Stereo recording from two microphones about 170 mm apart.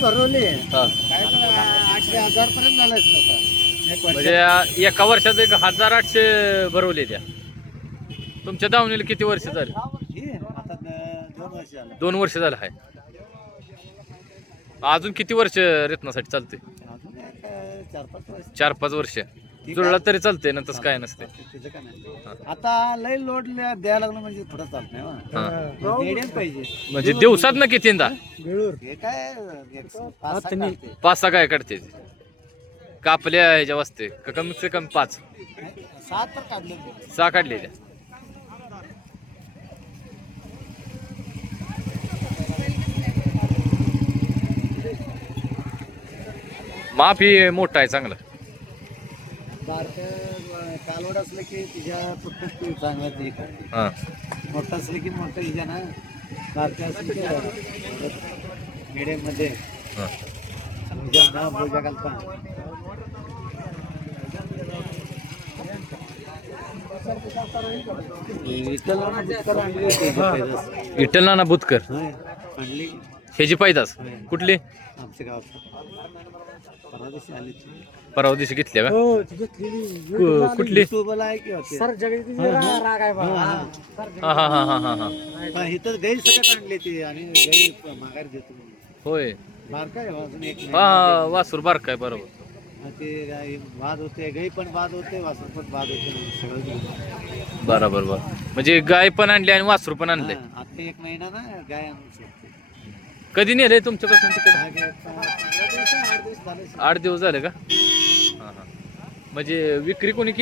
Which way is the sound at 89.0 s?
20° left (ahead or behind).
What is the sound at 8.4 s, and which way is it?
Speech, 5° left (ahead or behind).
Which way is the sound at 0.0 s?
65° left (ahead or behind).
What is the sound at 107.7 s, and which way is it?
Music, 55° right (ahead or behind).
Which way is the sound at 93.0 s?
40° left (ahead or behind).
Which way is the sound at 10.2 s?
40° left (ahead or behind).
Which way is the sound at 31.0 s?
5° left (ahead or behind).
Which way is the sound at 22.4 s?
30° left (ahead or behind).